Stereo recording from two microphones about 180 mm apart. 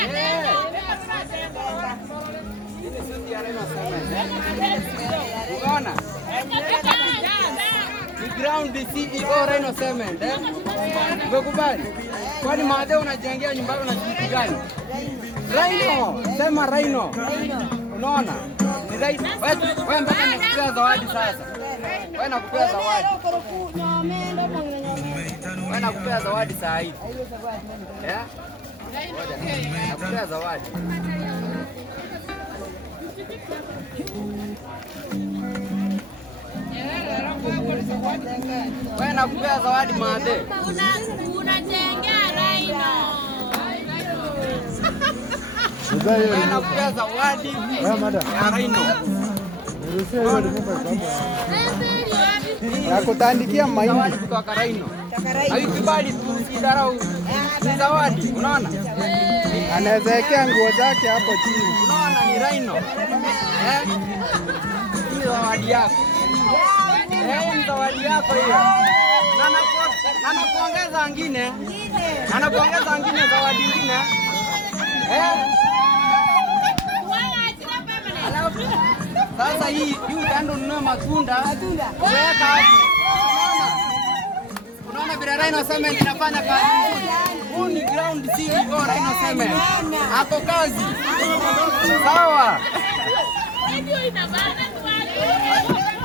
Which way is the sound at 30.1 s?
10° left (ahead or behind).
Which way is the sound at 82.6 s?
65° right (ahead or behind).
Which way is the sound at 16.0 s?
15° left (ahead or behind).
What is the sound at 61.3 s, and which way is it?
Speech, 85° right.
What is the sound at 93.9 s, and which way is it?
Speech, 70° left (ahead or behind).